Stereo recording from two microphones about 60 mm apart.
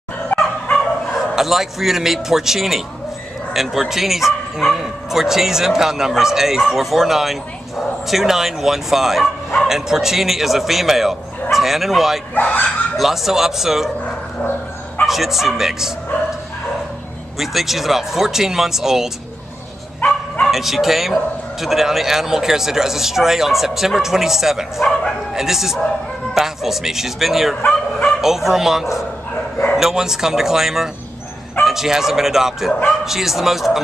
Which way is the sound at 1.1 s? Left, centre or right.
Centre.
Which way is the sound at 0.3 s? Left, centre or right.
Left.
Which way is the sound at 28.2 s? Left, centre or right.
Centre.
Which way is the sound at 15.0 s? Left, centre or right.
Centre.